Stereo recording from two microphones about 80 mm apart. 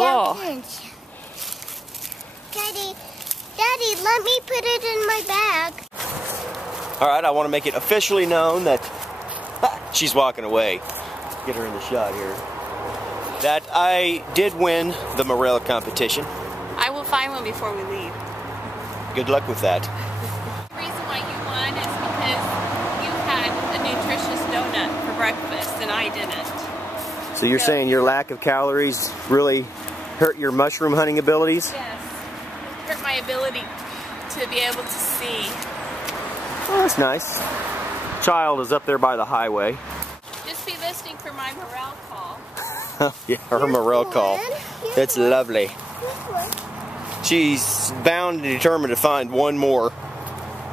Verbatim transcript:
Oh. Daddy, Daddy, let me put it in my bag. All right, I want to make it officially known that she's walking away. Get her in the shot here. That I did win the Morel competition. I will find one before we leave. Good luck with that. The reason why you won is because you had a nutritious donut for breakfast and I didn't. So you're so, saying your lack of calories really hurt your mushroom hunting abilities? Yes. Hurt my ability to be able to see. Oh, that's nice. Child is up there by the highway. Just be listening for my Morel call. Yeah, her Morel call. It's lovely. She's bound and determined to find one more.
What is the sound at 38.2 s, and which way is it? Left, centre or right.
Speech, left.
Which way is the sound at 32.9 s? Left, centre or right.
Centre.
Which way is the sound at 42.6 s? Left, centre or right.
Left.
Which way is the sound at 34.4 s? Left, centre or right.
Centre.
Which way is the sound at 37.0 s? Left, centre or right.
Left.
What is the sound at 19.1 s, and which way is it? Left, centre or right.
Speech, centre.